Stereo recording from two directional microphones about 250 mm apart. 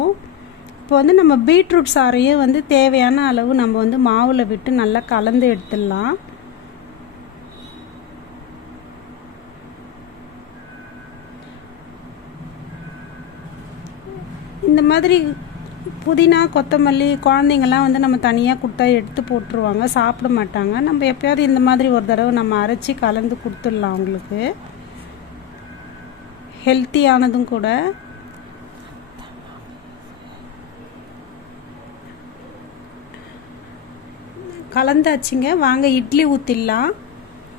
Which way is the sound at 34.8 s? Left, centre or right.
Left.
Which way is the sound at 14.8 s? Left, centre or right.
Left.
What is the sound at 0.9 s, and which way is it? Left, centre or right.
Speech, left.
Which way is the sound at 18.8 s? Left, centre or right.
Left.